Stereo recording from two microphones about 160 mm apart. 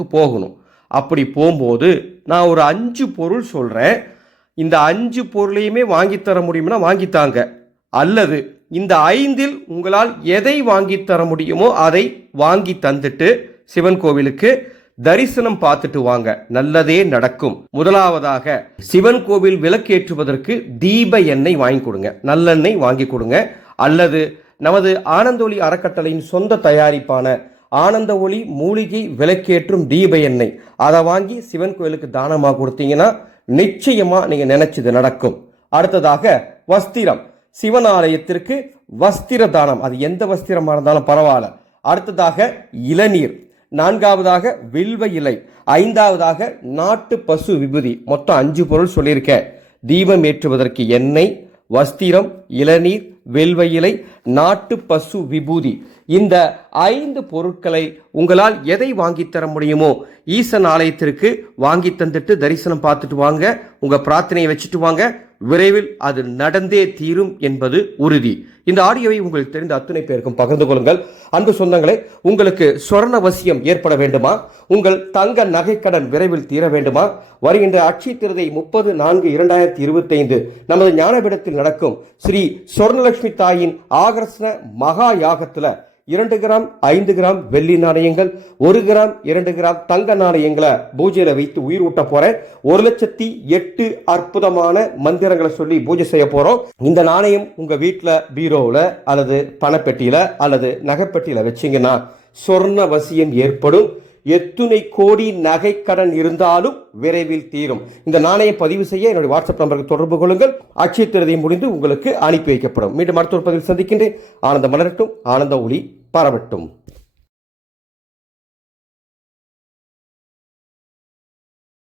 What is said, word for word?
போகணும். அப்படி போகும்போது நான் ஒரு அஞ்சு பொருள் சொல்கிறேன். இந்த அஞ்சு பொருளையுமே வாங்கித்தர முடியும்னா வாங்கித்தாங்க, அல்லது இந்த ஐந்தில் உங்களால் எதை வாங்கித்தர முடியுமோ அதை வாங்கி தந்துட்டு சிவன் கோவிலுக்கு தரிசனம் பார்த்துட்டு வாங்க, நல்லதே நடக்கும். முதலாவதாக சிவன் கோவில் விளக்கேற்றுவதற்கு தீப எண்ணெய் வாங்கி கொடுங்க, நல்லெண்ணெய் வாங்கி கொடுங்க. அல்லது நமது ஆனந்த ஒளி அறக்கட்டளையின் சொந்த தயாரிப்பான ஆனந்த ஒளி மூலிகை விளக்கேற்றும் தீப எண்ணெய் அதை வாங்கி சிவன் கோவிலுக்கு தானமாக கொடுத்தீங்கன்னா நிச்சயமா நீங்க நினைச்சது நடக்கும். அடுத்ததாக வஸ்திரம், சிவன் ஆலயத்திற்கு வஸ்திர தானம், அது எந்த வஸ்திரமா இருந்தாலும் பரவாயில்ல. அடுத்ததாக இளநீர், நான்காவதாக வில்வ இலை, ஐந்தாவதாக நாட்டு பசு விபூதி. மொத்தம் அஞ்சு பொருள் சொல்லியிருக்கேன். தீபம் ஏற்றுவதற்கு எண்ணெய், வஸ்திரம், இளநீர், வில்வ இலை, நாட்டு பசு விபூதி. இந்த ஐந்து பொருட்களை உங்களால் எதை வாங்கித்தர முடியுமோ ஈசன் ஆலயத்திற்கு வாங்கி தந்துட்டு தரிசனம் பார்த்துட்டு வாங்க, உங்க பிரார்த்தனையை வச்சுட்டு வாங்க. விரைவில் அது நடந்தே தீரும் என்பது உறுதி. இந்த ஆடியோவை உங்களுக்கு தெரிந்த அத்தனை பேருக்கும் பகிர்ந்து கொள்ளுங்கள். அன்பு சொந்தங்களே, உங்களுக்கு சொர்ணவசியம் ஏற்பட வேண்டுமா? உங்கள் தங்க நகைக்கடன் விரைவில் தீர வேண்டுமா? வருகின்ற அட்சய திருதை முப்பது நான்கு இரண்டாயிரத்தி இருபத்தி ஐந்து நமது ஞானபீடத்தில் நடக்கும் ஸ்ரீ சொர்ணலட்சுமி தாயின் ஆகர்ஷண மகா யாகத்துல இரண்டு கிராம் ஐந்து கிராம் வெள்ளி நாணயங்கள், ஒரு கிராம் இரண்டு கிராம் தங்க நாணயங்களை பூஜையில வைத்து உயிர் ஊட்ட போறேன். ஒரு லட்சத்தி எட்டு அற்புதமான மந்திரங்களை சொல்லி பூஜை செய்ய போறோம். இந்த நாணயம் உங்க வீட்டுல பீரோவில் அல்லது பணப்பெட்டியில அல்லது நகைப்பெட்டியில வச்சீங்கன்னா சொர்ண வசியம் ஏற்படும். எத்துணை கோடி நகை கடன் இருந்தாலும் விரைவில் தீரும். இந்த நாணயம் பதிவு செய்ய என்னுடைய வாட்ஸ்அப் நம்பருக்கு தொடர்பு கொள்ளுங்கள். அட்சய திருதை முடிந்து உங்களுக்கு அனுப்பி வைக்கப்படும். மீண்டும் அடுத்த ஒரு பதிவில் சந்திக்கின்றேன். ஆனந்த மலரட்டும், ஆனந்த ஒளி பரவட்டும்.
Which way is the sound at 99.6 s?
25° left (ahead or behind).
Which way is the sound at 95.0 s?
35° left (ahead or behind).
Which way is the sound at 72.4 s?
5° left (ahead or behind).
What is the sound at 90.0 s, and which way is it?
Speech, 25° left (ahead or behind).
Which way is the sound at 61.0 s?
Centre (ahead or behind).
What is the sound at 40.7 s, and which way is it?
Speech, 15° left (ahead or behind).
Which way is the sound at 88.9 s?
50° left (ahead or behind).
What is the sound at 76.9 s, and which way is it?
Speech, 20° left (ahead or behind).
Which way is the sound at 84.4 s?
45° left (ahead or behind).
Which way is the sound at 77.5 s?
50° left (ahead or behind).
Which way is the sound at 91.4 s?
20° left (ahead or behind).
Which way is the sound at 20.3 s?
5° left (ahead or behind).